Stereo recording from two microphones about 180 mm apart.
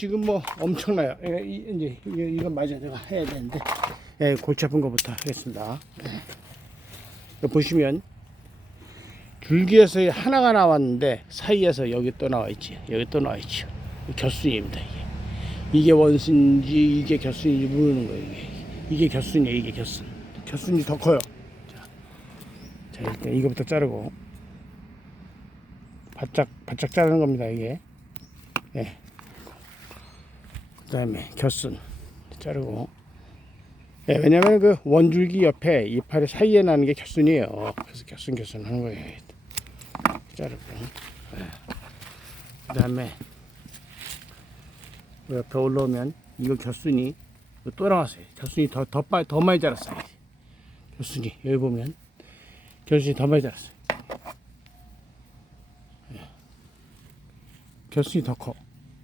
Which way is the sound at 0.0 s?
Centre (ahead or behind).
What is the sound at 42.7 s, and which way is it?
Speech, 5° right (ahead or behind).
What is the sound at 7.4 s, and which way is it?
Speech, 20° right (ahead or behind).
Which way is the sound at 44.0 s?
10° right (ahead or behind).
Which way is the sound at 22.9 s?
Centre (ahead or behind).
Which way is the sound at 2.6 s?
25° right (ahead or behind).